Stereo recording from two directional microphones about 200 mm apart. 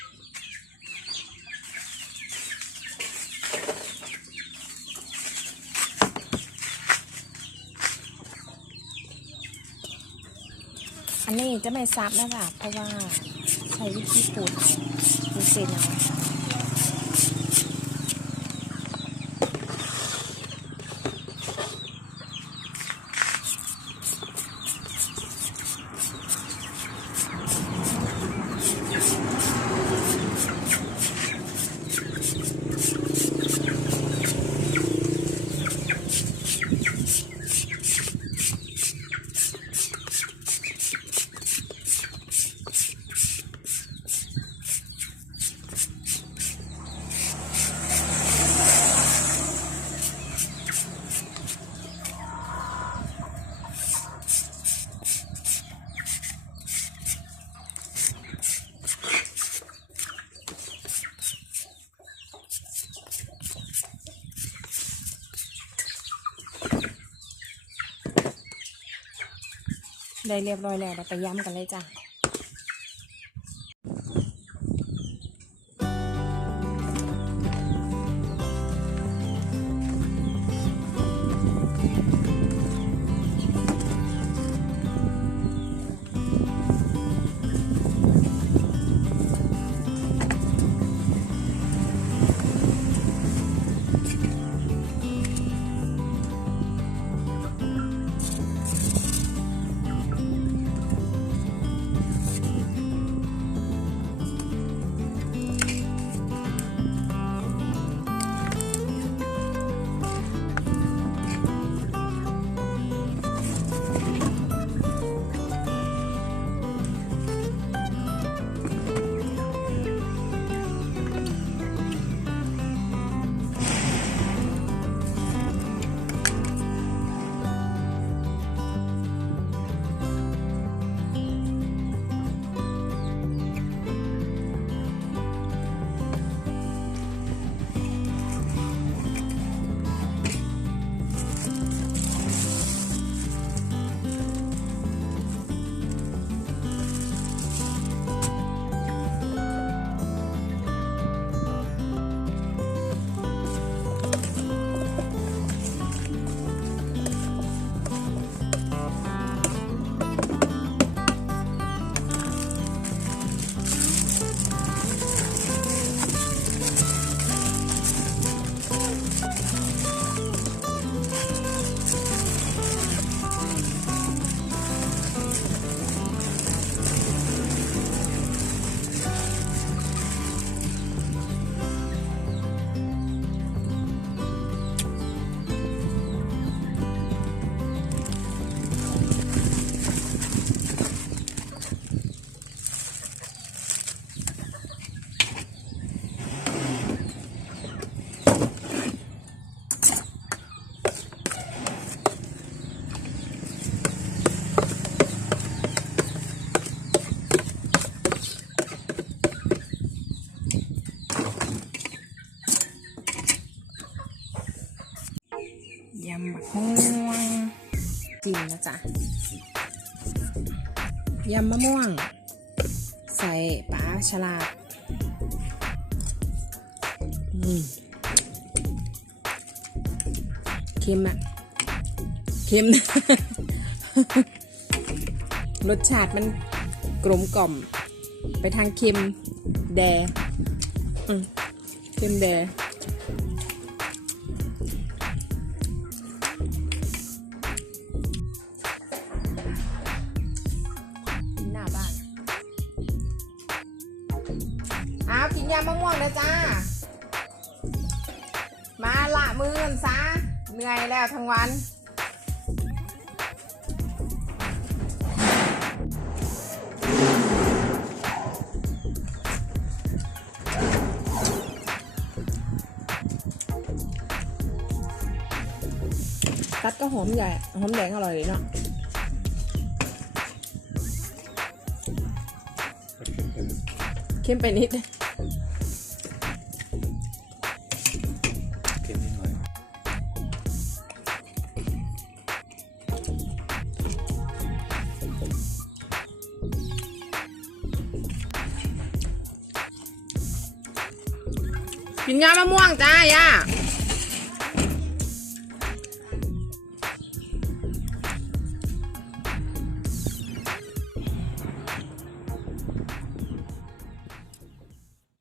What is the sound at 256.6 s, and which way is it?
Music, centre (ahead or behind).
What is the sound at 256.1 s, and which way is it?
Speech, 15° right (ahead or behind).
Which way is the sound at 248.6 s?
Centre (ahead or behind).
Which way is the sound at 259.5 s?
Centre (ahead or behind).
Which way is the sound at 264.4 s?
Centre (ahead or behind).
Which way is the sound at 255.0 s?
15° right (ahead or behind).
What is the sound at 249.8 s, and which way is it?
Music, centre (ahead or behind).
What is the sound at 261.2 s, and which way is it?
Speech, 15° right (ahead or behind).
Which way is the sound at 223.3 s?
25° right (ahead or behind).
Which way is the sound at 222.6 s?
Centre (ahead or behind).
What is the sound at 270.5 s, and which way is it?
Music, centre (ahead or behind).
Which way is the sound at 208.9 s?
10° right (ahead or behind).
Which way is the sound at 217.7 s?
Centre (ahead or behind).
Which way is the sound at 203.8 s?
5° right (ahead or behind).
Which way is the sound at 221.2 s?
30° right (ahead or behind).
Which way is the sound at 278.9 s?
Centre (ahead or behind).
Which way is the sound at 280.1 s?
Centre (ahead or behind).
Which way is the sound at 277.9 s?
25° right (ahead or behind).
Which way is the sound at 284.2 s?
25° right (ahead or behind).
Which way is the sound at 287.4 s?
Centre (ahead or behind).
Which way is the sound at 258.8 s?
15° right (ahead or behind).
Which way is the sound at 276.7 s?
25° right (ahead or behind).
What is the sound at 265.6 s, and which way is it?
Music, centre (ahead or behind).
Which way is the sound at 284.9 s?
Centre (ahead or behind).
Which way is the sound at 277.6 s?
Centre (ahead or behind).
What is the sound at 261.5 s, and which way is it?
Music, centre (ahead or behind).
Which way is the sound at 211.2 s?
15° right (ahead or behind).